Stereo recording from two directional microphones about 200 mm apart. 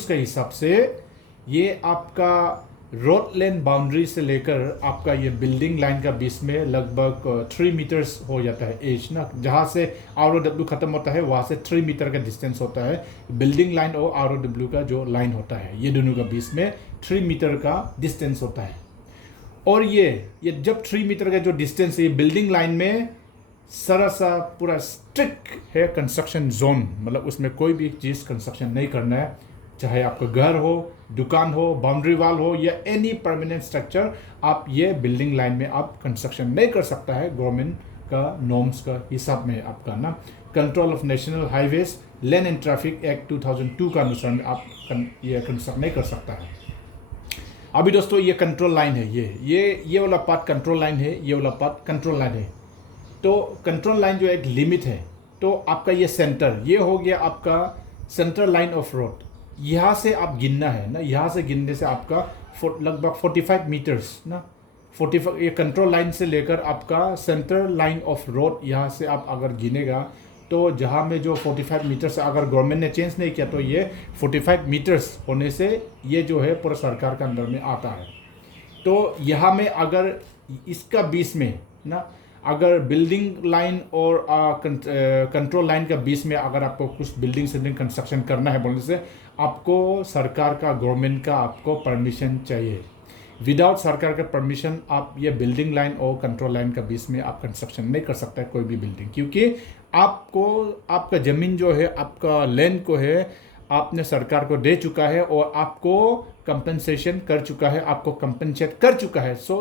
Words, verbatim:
के हिसाब से ये आपका रोड लेन बाउंड्री से लेकर आपका ये बिल्डिंग लाइन का बीच में लगभग थ्री मीटर्स हो जाता है एज ना, जहाँ से आर ओ डब्ल्यू खत्म होता है वहाँ से थ्री मीटर का डिस्टेंस होता है बिल्डिंग लाइन और आर ओ डब्ल्यू का जो लाइन होता है, ये दोनों का बीच में थ्री मीटर का डिस्टेंस होता है। और ये ये जब थ्री मीटर का जो डिस्टेंस है बिल्डिंग लाइन में सारा सा पूरा स्ट्रिक्ट है कंस्ट्रक्शन जोन, मतलब उसमें कोई भी चीज़ कंस्ट्रक्शन नहीं करना है, चाहे आपका घर हो, दुकान हो, बाउंड्री वाल हो या एनी परमानेंट स्ट्रक्चर, आप ये बिल्डिंग लाइन में आप कंस्ट्रक्शन नहीं कर सकता है। गवर्नमेंट का नॉर्म्स का हिसाब में आपका ना control of national highways land and traffic act two thousand to का अनुसार में आप ये कंस्ट्रक्ट नहीं कर सकता है। अभी दोस्तों ये कंट्रोल लाइन है, ये ये ये वाला पार्ट कंट्रोल लाइन है, ये वाला पार्ट कंट्रोल लाइन है। तो कंट्रोल लाइन जो एक लिमिट है, तो आपका ये सेंटर ये हो गया आपका सेंटर लाइन ऑफ रोड, यहाँ से आप गिनना है ना, यहाँ से गिनने से आपका लगभग पैंतालीस मीटर्स ना, पैंतालीस ये कंट्रोल लाइन से लेकर आपका सेंटर लाइन ऑफ रोड, यहाँ से आप अगर गिनेगा तो जहाँ में जो पैंतालीस मीटर्स अगर गवर्नमेंट ने चेंज नहीं किया तो ये पैंतालीस मीटर्स होने से ये जो है पूरा सरकार के अंदर में आता है। तो यहाँ में अगर इसका बीच में ना अगर बिल्डिंग लाइन और कंट्रोल लाइन का बीच में अगर आपको कुछ बिल्डिंग सेल्डिंग कंस्ट्रक्शन करना है बोलने से आपको सरकार का गवर्नमेंट का आपको परमिशन चाहिए। विदाउट सरकार का परमिशन आप ये बिल्डिंग लाइन और कंट्रोल लाइन का बीच में आप कंस्ट्रक्शन नहीं कर सकते कोई भी बिल्डिंग, क्योंकि आपको आपका ज़मीन जो है आपका लैंड को है आपने सरकार को दे चुका है और आपको कंपनसेशन कर चुका है, आपको कंपनसेट कर चुका है। सो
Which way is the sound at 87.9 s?
55° left (ahead or behind).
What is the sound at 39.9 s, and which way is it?
A man's voice, 55° left (ahead or behind).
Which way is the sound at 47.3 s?
55° left (ahead or behind).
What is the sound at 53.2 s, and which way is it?
Speech, 55° left (ahead or behind).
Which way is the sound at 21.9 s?
55° left (ahead or behind).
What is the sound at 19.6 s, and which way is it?
Speech, 55° left (ahead or behind).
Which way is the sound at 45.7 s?
55° left (ahead or behind).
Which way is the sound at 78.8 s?
55° left (ahead or behind).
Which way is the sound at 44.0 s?
60° left (ahead or behind).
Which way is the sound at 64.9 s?
55° left (ahead or behind).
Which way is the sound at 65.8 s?
55° left (ahead or behind).